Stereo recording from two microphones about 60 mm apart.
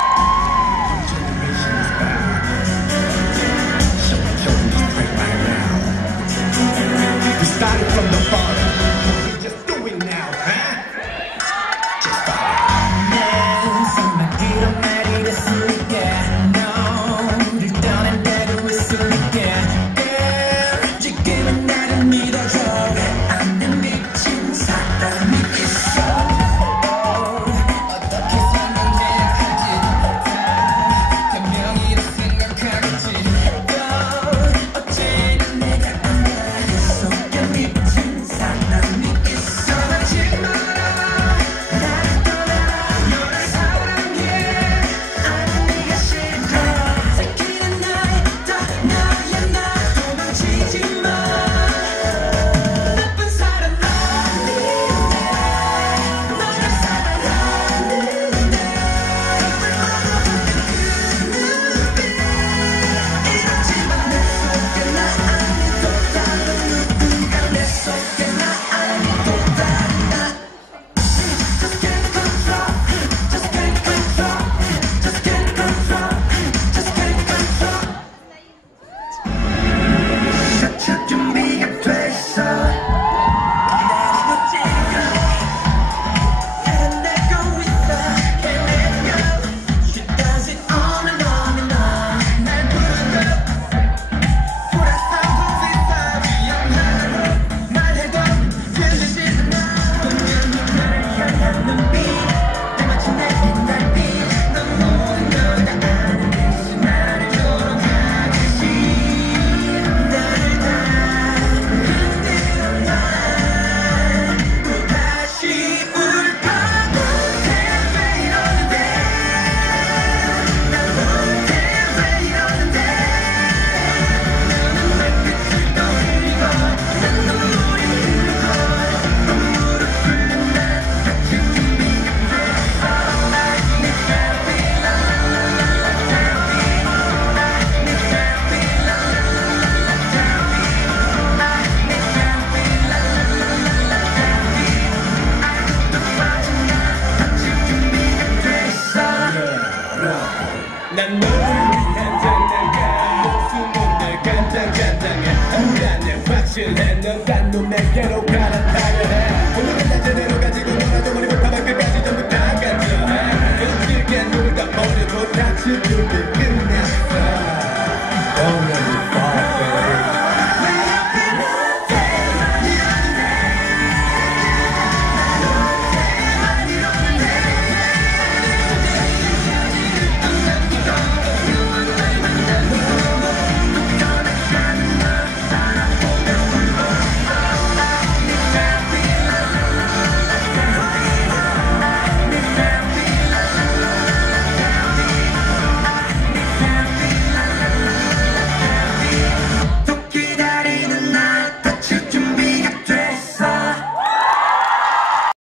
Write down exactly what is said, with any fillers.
난 너를 위한 장난감 목숨은 늘 간당간당해 불안해 확실해 넌 딴 놈에게로 갈아타려 해 오늘은 난 제대로 가지고 놀아도 머리부터 발끝까지 전부 다 가져해 힘들게 놀다 머리로 다칠 준비 끝냈어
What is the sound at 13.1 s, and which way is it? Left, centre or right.
Music, right.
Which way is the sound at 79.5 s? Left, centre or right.
Left.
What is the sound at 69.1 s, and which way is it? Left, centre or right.
Music, right.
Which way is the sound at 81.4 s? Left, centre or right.
Right.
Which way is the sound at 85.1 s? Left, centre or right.
Right.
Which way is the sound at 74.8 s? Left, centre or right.
Right.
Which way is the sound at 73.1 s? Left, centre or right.
Right.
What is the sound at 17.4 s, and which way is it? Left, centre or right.
Music, right.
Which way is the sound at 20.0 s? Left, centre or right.
Right.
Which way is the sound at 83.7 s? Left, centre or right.
Left.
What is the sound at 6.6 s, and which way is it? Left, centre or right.
Music, right.